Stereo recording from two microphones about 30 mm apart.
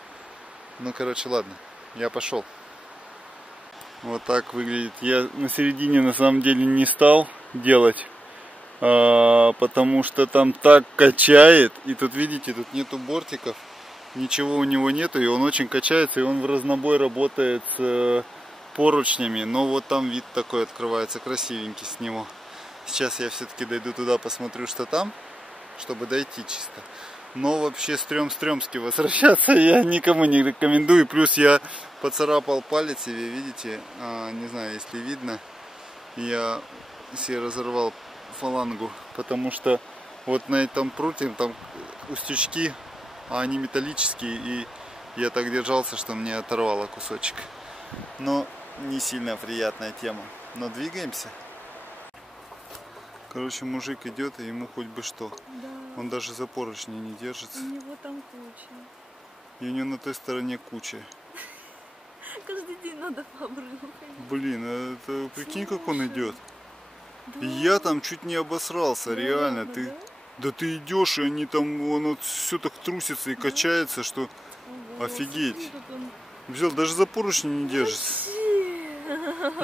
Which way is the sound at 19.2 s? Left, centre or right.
Right.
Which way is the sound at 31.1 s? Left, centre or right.
Right.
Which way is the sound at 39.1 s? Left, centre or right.
Right.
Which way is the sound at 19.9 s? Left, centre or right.
Right.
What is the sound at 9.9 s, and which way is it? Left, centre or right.
Speech, right.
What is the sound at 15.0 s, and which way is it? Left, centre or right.
Speech, right.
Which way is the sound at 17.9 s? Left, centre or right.
Right.